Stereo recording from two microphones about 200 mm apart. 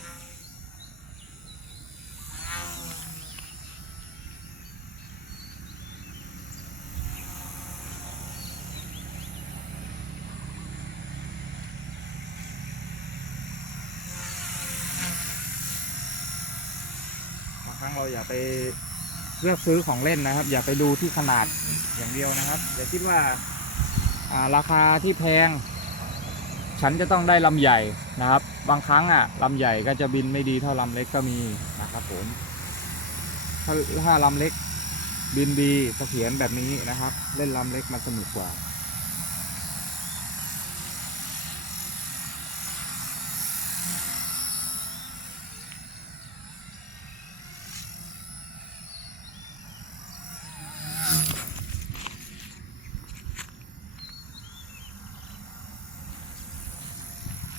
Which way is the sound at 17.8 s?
45° left (ahead or behind).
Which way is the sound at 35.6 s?
55° left (ahead or behind).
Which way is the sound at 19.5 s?
50° left (ahead or behind).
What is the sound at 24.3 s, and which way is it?
Speech, 40° left (ahead or behind).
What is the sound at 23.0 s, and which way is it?
Speech, 50° left (ahead or behind).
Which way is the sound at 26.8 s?
20° left (ahead or behind).